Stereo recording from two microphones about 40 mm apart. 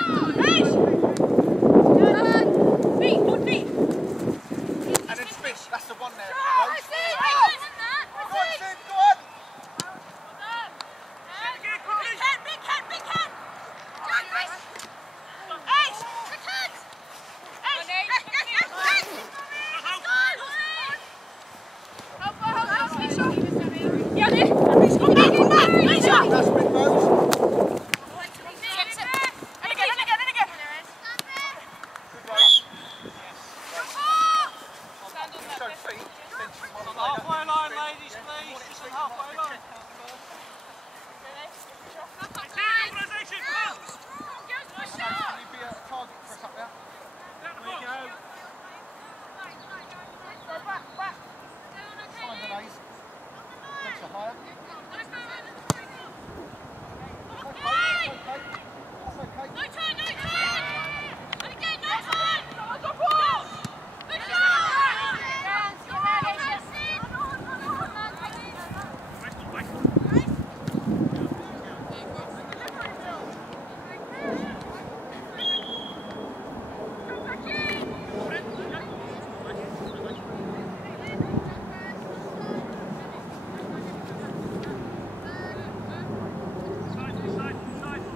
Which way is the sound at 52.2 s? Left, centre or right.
Centre.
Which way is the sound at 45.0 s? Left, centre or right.
Centre.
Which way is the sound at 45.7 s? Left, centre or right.
Centre.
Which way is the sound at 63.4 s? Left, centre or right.
Centre.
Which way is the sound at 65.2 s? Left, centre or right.
Centre.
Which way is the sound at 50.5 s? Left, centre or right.
Centre.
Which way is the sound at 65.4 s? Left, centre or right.
Right.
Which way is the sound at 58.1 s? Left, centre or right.
Right.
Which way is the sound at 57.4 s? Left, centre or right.
Centre.